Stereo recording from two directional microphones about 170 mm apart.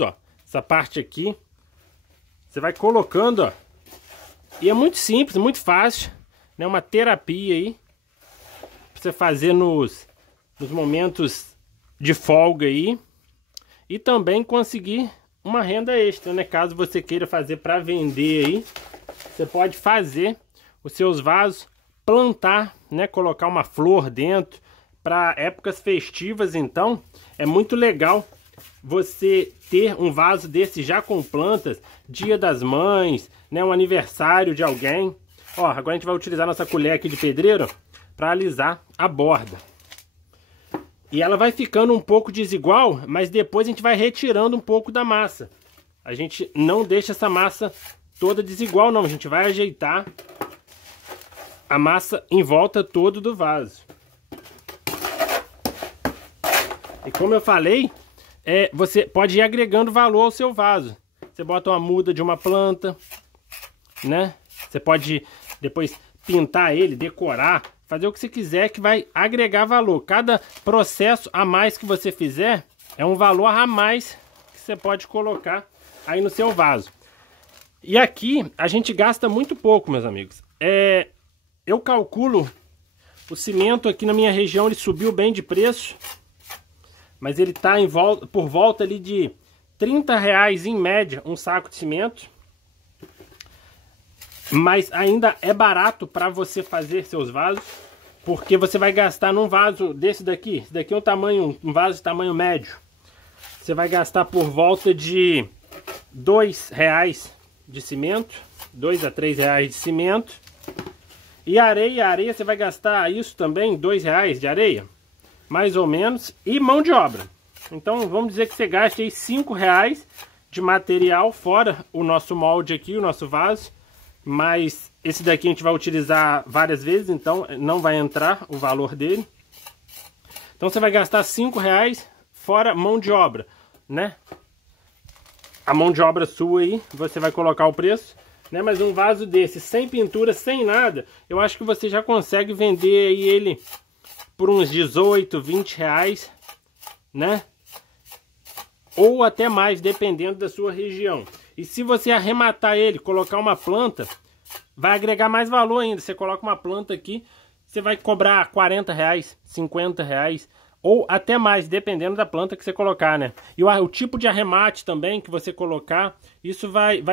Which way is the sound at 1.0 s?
20° left (ahead or behind).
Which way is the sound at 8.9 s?
45° left (ahead or behind).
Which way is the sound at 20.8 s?
55° left (ahead or behind).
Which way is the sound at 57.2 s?
70° left (ahead or behind).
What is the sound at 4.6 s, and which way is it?
Speech, 45° left (ahead or behind).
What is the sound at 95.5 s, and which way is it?
Speech, 30° left (ahead or behind).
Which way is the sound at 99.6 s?
25° left (ahead or behind).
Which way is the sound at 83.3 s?
35° right (ahead or behind).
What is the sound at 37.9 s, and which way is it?
Speech, 15° left (ahead or behind).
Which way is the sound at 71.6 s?
45° left (ahead or behind).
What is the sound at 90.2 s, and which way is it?
Speech, 10° left (ahead or behind).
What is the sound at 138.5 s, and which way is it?
Speech, 55° left (ahead or behind).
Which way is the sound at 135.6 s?
20° right (ahead or behind).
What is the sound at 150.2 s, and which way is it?
Speech, 50° left (ahead or behind).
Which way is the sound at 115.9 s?
25° left (ahead or behind).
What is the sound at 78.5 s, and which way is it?
Speech, 20° right (ahead or behind).